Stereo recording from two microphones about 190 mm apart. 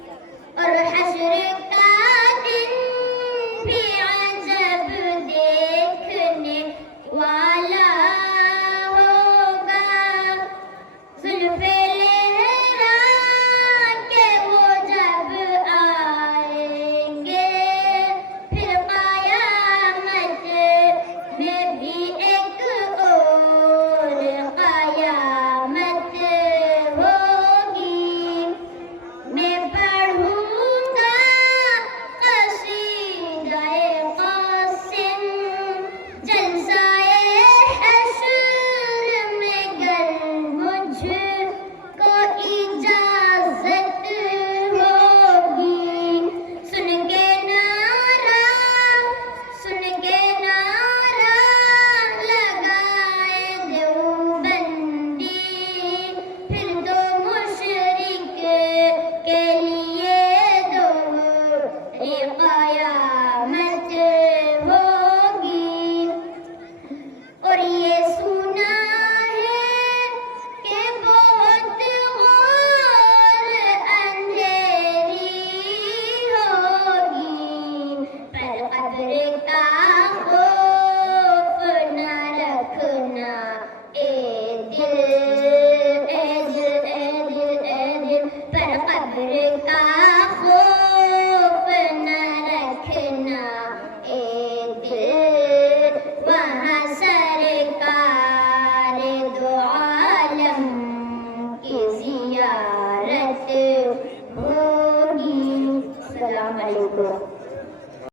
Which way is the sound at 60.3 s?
60° right (ahead or behind).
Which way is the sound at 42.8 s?
60° right (ahead or behind).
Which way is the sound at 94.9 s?
60° right (ahead or behind).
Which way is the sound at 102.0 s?
55° right (ahead or behind).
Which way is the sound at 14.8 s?
60° right (ahead or behind).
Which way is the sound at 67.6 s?
65° left (ahead or behind).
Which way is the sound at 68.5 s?
55° right (ahead or behind).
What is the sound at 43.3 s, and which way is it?
Child singing, 60° right (ahead or behind).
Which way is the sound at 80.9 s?
60° right (ahead or behind).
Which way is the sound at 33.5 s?
55° right (ahead or behind).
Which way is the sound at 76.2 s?
60° right (ahead or behind).